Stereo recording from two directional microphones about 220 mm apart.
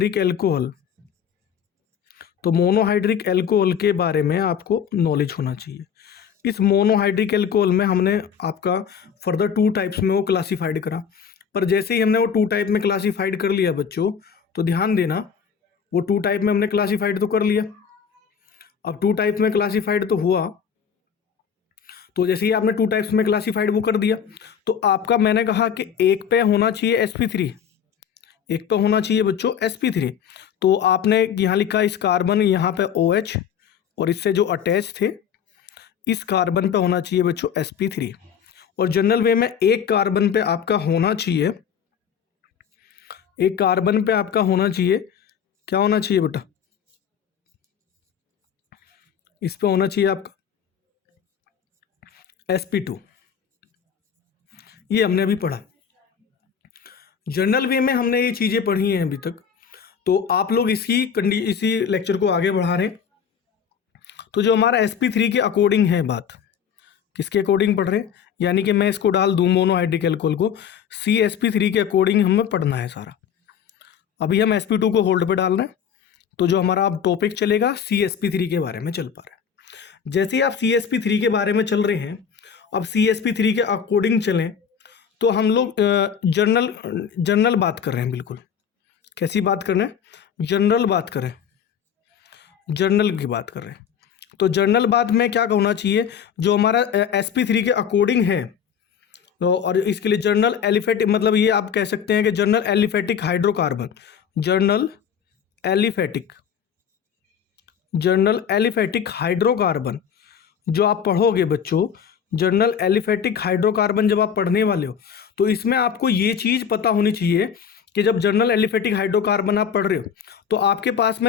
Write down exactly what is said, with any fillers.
Hydric alcohol, तो monohydric alcohol के बारे में आपको नॉलेज होना चाहिए। इस मोनोहाइड्रिक एल्कोहल में हमने आपका फर्दर टू टाइप्स में वो क्लासीफाइड करा, पर जैसे ही हमने वो टू टाइप में क्लासीफाइड कर लिया बच्चों, तो ध्यान देना वो टू टाइप में हमने क्लासीफाइड तो कर लिया। अब टू टाइप में क्लासीफाइड तो हुआ, तो जैसे ही आपने टू टाइप्स में क्लासीफाइड वो कर दिया, तो आपका मैंने कहा कि एक पे होना चाहिए एस पी थ्री, एक पे होना चाहिए बच्चों एस पी थ्री। तो आपने यहाँ लिखा इस कार्बन, यहाँ पे ओ एच और इससे जो अटैच थे इस कार्बन पे होना चाहिए बच्चों एस पी थ्री। और जनरल वे में एक कार्बन पे आपका होना चाहिए, एक कार्बन पे आपका होना चाहिए, क्या होना चाहिए बेटा, इस पे होना चाहिए आपका एस पी टू। ये हमने अभी पढ़ा, जनरल वे में हमने ये चीजें पढ़ी हैं अभी तक। तो आप लोग इसी कंडी इसी लेक्चर को आगे बढ़ा रहे हैं। तो जो हमारा एस पी थ्री के अकॉर्डिंग है बात, किसके अकॉर्डिंग पढ़ रहे हैं, यानी कि मैं इसको डाल दूं मोनोहाइड्रिक एल्कोहल को सी एस पी थ्री के अकॉर्डिंग हमें पढ़ना है सारा। अभी हम एस पी टू को होल्ड पे डाल रहे हैं, तो जो हमारा अब टॉपिक चलेगा सी एस पी थ्री के बारे में चल पा रहा है। जैसे ही आप सी एस पी थ्री के बारे में चल रहे हैं, अब सी एस पी थ्री के अकॉर्डिंग चलें, तो हम लोग जनरल जनरल बात कर रहे हैं। बिल्कुल कैसी बात कर रहे हैं, जनरल बात कर रहे हैं, जनरल की बात कर रहे हैं। तो जनरल बात में क्या होना चाहिए, जो हमारा एस पी थ्री के अकॉर्डिंग है, तो और इसके लिए जनरल एलिफेटिक, मतलब ये आप कह सकते हैं कि general aliphatic hydrocarbon, general aliphatic general aliphatic hydrocarbon जो आप पढ़ोगे बच्चों, जनरल एलिफेटिक हाइड्रोकार्बन जब आप पढ़ने वाले हो, तो इसमें आपको ये चीज़ पता होनी चाहिए कि जब जनरल एलिफेटिक हाइड्रोकार्बन आप पढ़ रहे हो, तो आपके पास में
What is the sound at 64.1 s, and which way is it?
Speech, 50° left (ahead or behind).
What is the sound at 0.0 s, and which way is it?
Speech, 45° left (ahead or behind).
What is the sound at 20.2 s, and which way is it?
Speech, 45° left (ahead or behind).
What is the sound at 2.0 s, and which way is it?
Speech, 45° left (ahead or behind).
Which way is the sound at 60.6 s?
45° left (ahead or behind).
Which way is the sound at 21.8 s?
45° left (ahead or behind).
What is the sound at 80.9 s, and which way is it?
Speech, 55° left (ahead or behind).